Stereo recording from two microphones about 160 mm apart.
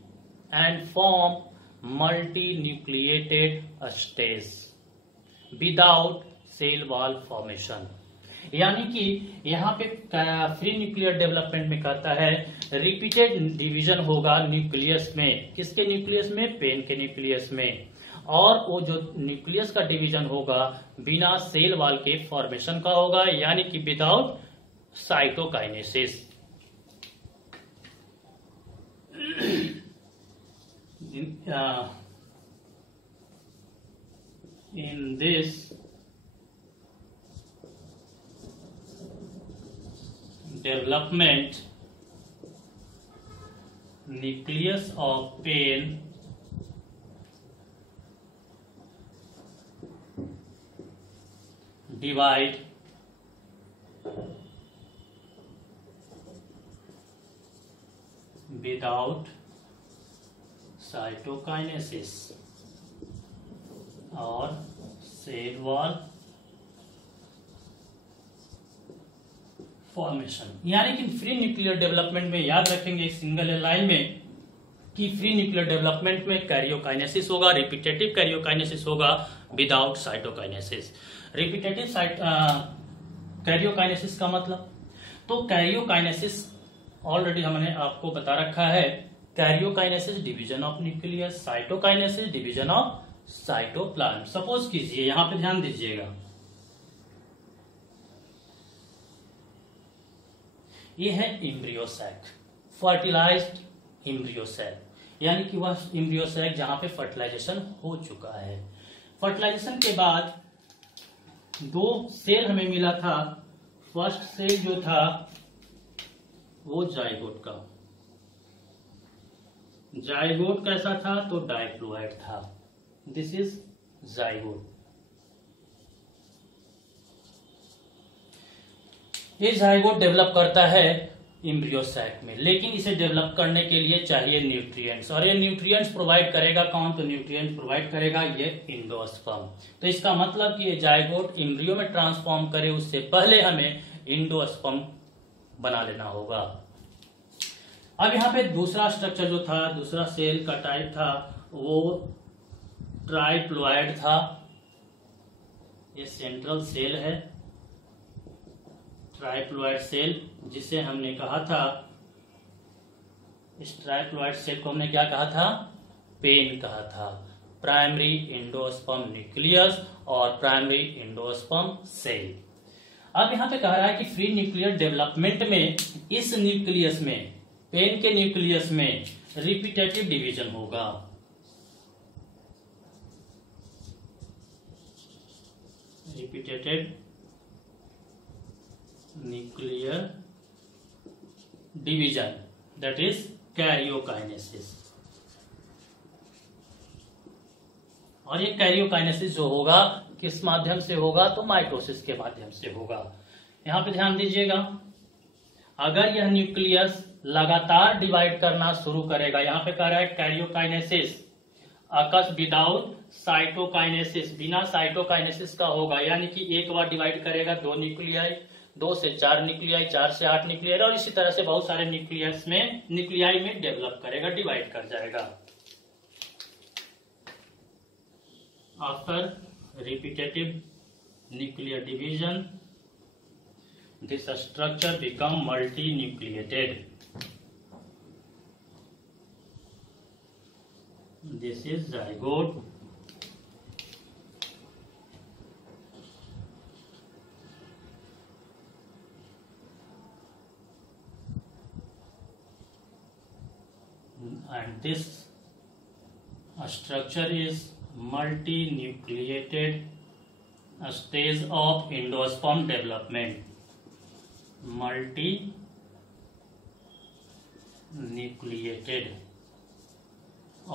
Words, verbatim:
and form multinucleated stage without cell wall formation। यानी कि यहाँ पे फ्री न्यूक्लियर डेवलपमेंट में कहता है रिपीटेड डिवीजन होगा न्यूक्लियस में। किसके न्यूक्लियस में? पेन के न्यूक्लियस में। और वो जो न्यूक्लियस का डिवीजन होगा बिना सेल वॉल के फॉर्मेशन का होगा, यानी कि without cytokinesis. In this development, nucleus of pain divide without cytokinesis or cell wall formation. यानी कि फ्री न्यूक्लियर डेवलपमेंट में याद रखेंगे सिंगल लाइन में कि फ्री न्यूक्लियर डेवलपमेंट में कैरियोकाइनेसिस होगा, रिपीटेटिव कैरियोकाइनेसिस होगा without cytokinesis. Repetitive site karyokinesis का मतलब, तो कैरियोकाइनेसिस ऑलरेडी हमने आपको बता रखा है। Karyokinesis division of nucleus, cytokinesis division of cytoplasm. Suppose कीजिए, यहां पे ध्यान दीजिएगा, ये है एम्ब्रियोसैक, फर्टिलाइज्ड एम्ब्रियोसैक, यानी कि वह एम्ब्रियोसैक जहां पे फर्टिलाइजेशन हो चुका है। फर्टिलाइजेशन के बाद दो सेल हमें मिला था। फर्स्ट सेल जो था वो जाइगोट का, जाइगोट कैसा था? तो डाइप्लॉइड था। This is zygote. ये जाइगोट डेवलप करता है एम्ब्रियोसैक में, लेकिन इसे डेवलप करने के लिए चाहिए न्यूट्रिएंट्स, और ये न्यूट्रिएंट्स प्रोवाइड करेगा कौन? तो न्यूट्रिएंट्स प्रोवाइड करेगा ये एंडोस्पर्म। तो इसका मतलब कि ये जाइगोट एम्ब्रियो में ट्रांसफॉर्म करे उससे पहले हमें एंडोस्पर्म बना लेना होगा। अब यहाँ पे दूसरा स्ट्रक्चर जो था, दूसरा सेल का टाइप था वो ट्राइप्लॉइड था। ये सेंट्रल सेल है, ट्राइप्लॉइड सेल, जिसे हमने कहा था, इस ट्राइप्लॉइड सेल को हमने क्या कहा था? पेन कहा था। प्राइमरी एंडोस्पर्म न्यूक्लियस और प्राइमरी एंडोस्पर्म सेल। अब यहां पे कह रहा है कि फ्री न्यूक्लियर डेवलपमेंट में इस न्यूक्लियस में, पेन के न्यूक्लियस में रिपीटेटिव डिवीजन होगा। Repeated nuclear division, that is karyokinesis। और ये कैरियोकाइनेसिस जो होगा किस माध्यम से होगा? तो माइटोसिस के माध्यम से होगा। यहां पे ध्यान दीजिएगा, अगर यह न्यूक्लियस लगातार डिवाइड करना शुरू करेगा, यहां पे कह रहा है कैरियोकाइनेसिस अकस विदाउट साइटोकाइनेसिस, बिना साइटोकाइनेसिस का होगा, यानी कि एक बार डिवाइड करेगा दो न्यूक्लियाई, दो से चार न्यूक्लियाई, चार से आठ न्यूक्लियाई, और इसी तरह से बहुत सारे न्यूक्लियस में न्यूक्लियाई में डेवलप करेगा, डिवाइड कर जाएगा। After repetitive nuclear division this structure become multi nucleated. This is zygote. And this structure is multinucleated stage of endosperm development. Multinucleated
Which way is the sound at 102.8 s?
20° right (ahead or behind).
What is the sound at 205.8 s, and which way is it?
A man's voice, 5° right (ahead or behind).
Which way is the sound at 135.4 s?
20° right (ahead or behind).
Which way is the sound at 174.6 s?
15° right (ahead or behind).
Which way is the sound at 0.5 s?
15° right (ahead or behind).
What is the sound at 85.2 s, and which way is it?
A man's voice, 5° right (ahead or behind).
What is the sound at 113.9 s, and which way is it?
A man's voice, 15° right (ahead or behind).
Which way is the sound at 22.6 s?
10° right (ahead or behind).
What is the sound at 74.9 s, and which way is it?
A man's voice, 15° right (ahead or behind).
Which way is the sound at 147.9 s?
15° right (ahead or behind).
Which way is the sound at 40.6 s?
10° right (ahead or behind).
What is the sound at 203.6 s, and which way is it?
A man's voice, 5° right (ahead or behind).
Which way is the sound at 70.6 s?
10° right (ahead or behind).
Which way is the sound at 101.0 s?
10° right (ahead or behind).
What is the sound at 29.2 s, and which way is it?
Throat clearing, 15° right (ahead or behind).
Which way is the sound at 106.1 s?
20° right (ahead or behind).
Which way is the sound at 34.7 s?
10° right (ahead or behind).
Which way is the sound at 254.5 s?
Centre (ahead or behind).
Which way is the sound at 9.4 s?
10° right (ahead or behind).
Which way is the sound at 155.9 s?
10° right (ahead or behind).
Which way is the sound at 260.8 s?
5° right (ahead or behind).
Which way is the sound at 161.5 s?
15° right (ahead or behind).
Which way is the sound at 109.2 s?
15° right (ahead or behind).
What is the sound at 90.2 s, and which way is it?
Speech, 15° right (ahead or behind).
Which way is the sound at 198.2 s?
5° right (ahead or behind).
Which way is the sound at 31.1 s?
15° right (ahead or behind).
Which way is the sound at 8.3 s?
15° right (ahead or behind).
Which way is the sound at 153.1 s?
10° right (ahead or behind).